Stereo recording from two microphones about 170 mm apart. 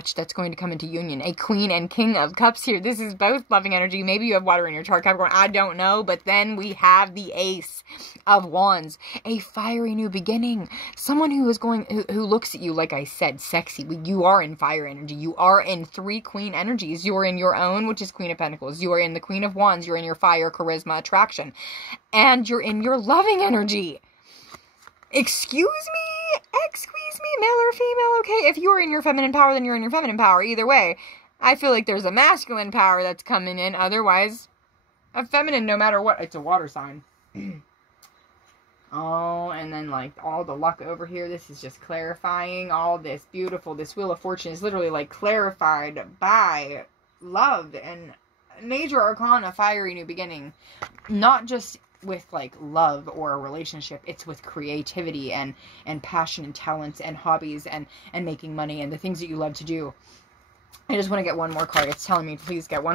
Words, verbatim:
that's going to come into union. A Queen and King of Cups here. This is both loving energy. Maybe you have water in your chart, Capricorn. I don't know. But then we have the Ace of Wands. A fiery new beginning. Someone who is going, who, who looks at you, like I said, sexy. You are in fire energy. You are in three Queen energies. You're in your own, which is Queen of Pentacles. You are in the Queen of Wands. You're in your fire, charisma, attraction. And you're in your loving energy. Excuse me? Excuse me, male or female, okay? If you're in your feminine power, then you're in your feminine power. Either way, I feel like there's a masculine power that's coming in. Otherwise, a feminine, no matter what. It's a water sign. Oh, and then, like, all the luck over here. This is just clarifying all this beautiful. This Wheel of Fortune is literally, like, clarified by love and major arcana, fiery new beginning. Not just with like love or a relationship, it's with creativity and and passion and talents and hobbies and and making money and the things that you love to do. I just want to get one more card. It's telling me please get one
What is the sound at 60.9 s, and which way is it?
Speech, 35° left (ahead or behind).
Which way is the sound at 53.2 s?
40° left (ahead or behind).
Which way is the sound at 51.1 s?
35° left (ahead or behind).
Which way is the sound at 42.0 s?
35° left (ahead or behind).